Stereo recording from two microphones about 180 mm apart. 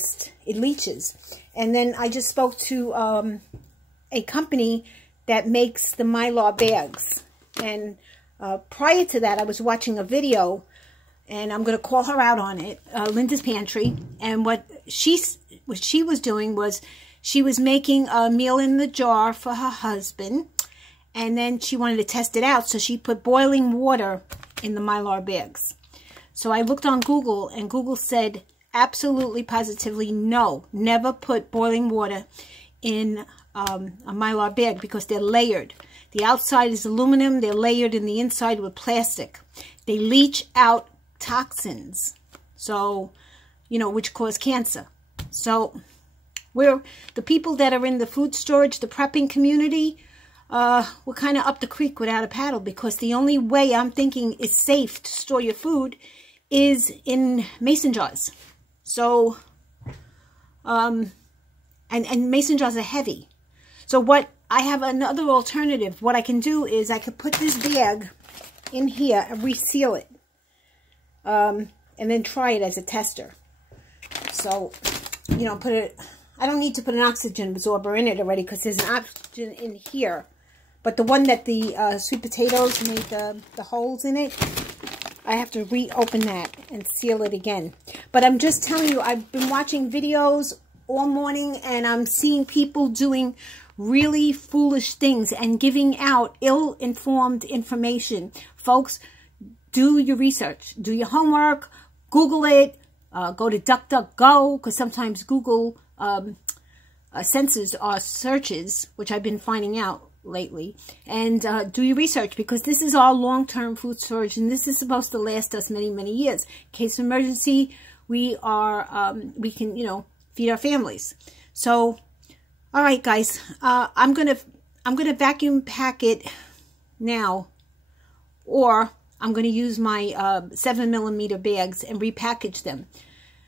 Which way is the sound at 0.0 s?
10° left (ahead or behind).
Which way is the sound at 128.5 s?
5° left (ahead or behind).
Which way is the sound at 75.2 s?
15° left (ahead or behind).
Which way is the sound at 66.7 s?
15° left (ahead or behind).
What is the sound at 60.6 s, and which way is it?
Speech, centre (ahead or behind).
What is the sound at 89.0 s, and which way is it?
Speech, 10° left (ahead or behind).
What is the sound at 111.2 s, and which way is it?
A woman's voice, 10° left (ahead or behind).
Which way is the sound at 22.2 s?
Centre (ahead or behind).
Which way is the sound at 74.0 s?
40° left (ahead or behind).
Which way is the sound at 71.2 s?
10° left (ahead or behind).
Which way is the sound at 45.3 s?
5° left (ahead or behind).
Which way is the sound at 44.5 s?
5° left (ahead or behind).